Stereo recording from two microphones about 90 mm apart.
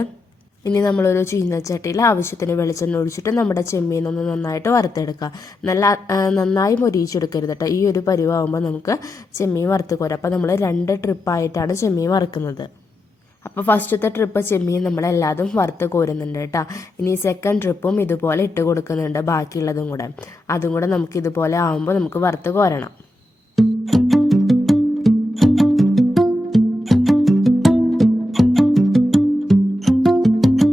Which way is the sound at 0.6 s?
35° left (ahead or behind).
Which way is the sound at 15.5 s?
30° left (ahead or behind).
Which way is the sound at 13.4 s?
20° left (ahead or behind).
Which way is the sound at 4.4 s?
35° left (ahead or behind).